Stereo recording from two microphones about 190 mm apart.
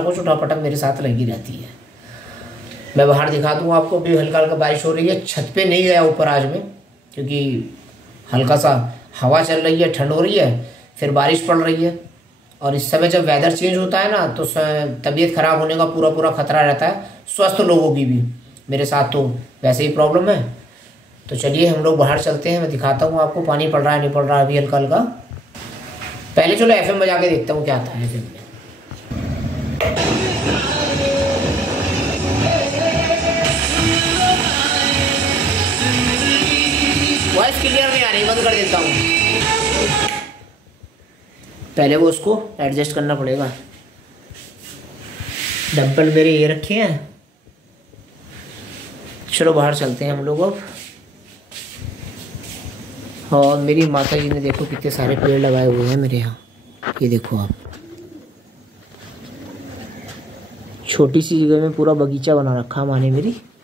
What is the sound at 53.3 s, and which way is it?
Speech, 30° right (ahead or behind).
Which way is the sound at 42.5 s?
25° right (ahead or behind).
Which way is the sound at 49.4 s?
20° right (ahead or behind).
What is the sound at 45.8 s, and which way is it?
Speech, 45° right (ahead or behind).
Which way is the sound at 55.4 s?
35° right (ahead or behind).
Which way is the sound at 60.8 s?
25° right (ahead or behind).